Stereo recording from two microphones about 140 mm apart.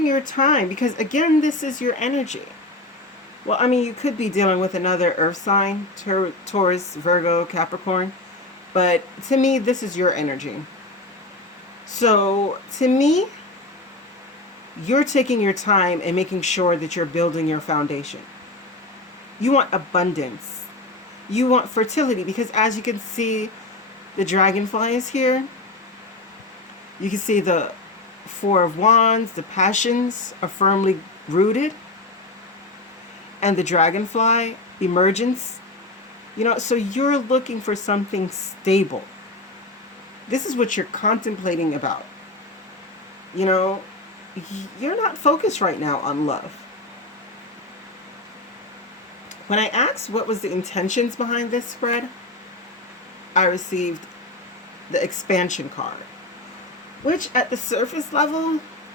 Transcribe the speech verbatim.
your time, because again, this is your energy. Well, I mean, you could be dealing with another earth sign, Taurus, Virgo, Capricorn, but to me, this is your energy. So to me, you're taking your time and making sure that you're building your foundation. You want abundance. You want fertility, because as you can see, the dragonfly is here. You can see the Four of Wands, the passions are firmly rooted. And the dragonfly, emergence. You know, so you're looking for something stable. This is what you're contemplating about. You know, you're not focused right now on love. When I asked what was the intentions behind this spread, I received the expansion card, which at the surface level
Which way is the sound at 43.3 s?
50° left (ahead or behind).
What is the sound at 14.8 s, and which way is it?
Speech, 60° left (ahead or behind).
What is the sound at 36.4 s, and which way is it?
Speech, 55° left (ahead or behind).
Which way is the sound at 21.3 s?
50° left (ahead or behind).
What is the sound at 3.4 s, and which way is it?
Speech, 50° left (ahead or behind).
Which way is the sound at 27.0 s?
65° left (ahead or behind).